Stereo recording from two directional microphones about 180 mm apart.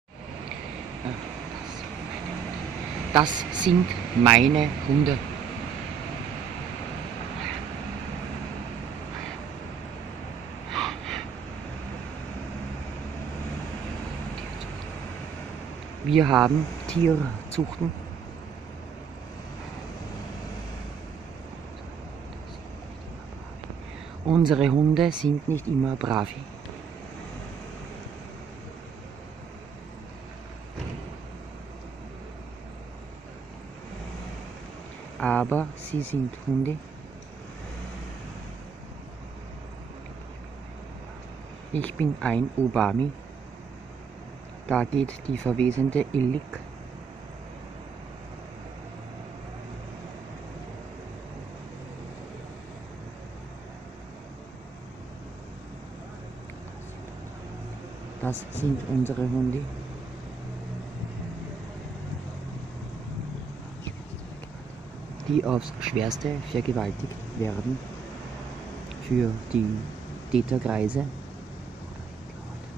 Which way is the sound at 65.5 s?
5° right (ahead or behind).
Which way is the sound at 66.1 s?
20° right (ahead or behind).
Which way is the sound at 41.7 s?
10° left (ahead or behind).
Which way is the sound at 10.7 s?
Centre (ahead or behind).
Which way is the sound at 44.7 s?
5° left (ahead or behind).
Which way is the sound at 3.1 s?
25° right (ahead or behind).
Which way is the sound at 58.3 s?
10° right (ahead or behind).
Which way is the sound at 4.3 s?
Centre (ahead or behind).